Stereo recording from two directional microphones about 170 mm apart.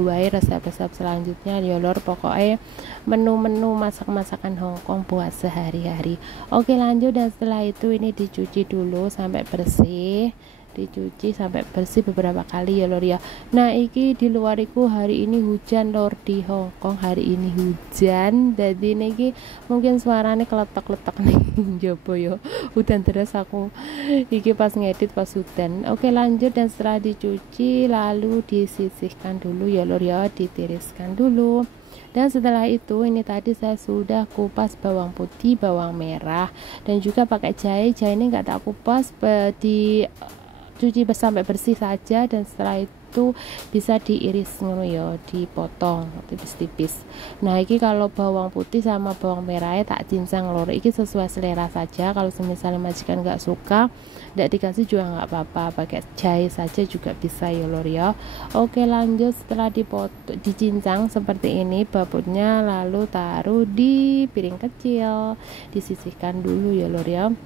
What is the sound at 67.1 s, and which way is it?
Speech, 40° right (ahead or behind).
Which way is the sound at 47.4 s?
35° right (ahead or behind).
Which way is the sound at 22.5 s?
40° right (ahead or behind).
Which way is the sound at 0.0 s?
45° right (ahead or behind).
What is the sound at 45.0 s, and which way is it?
Speech, 35° right (ahead or behind).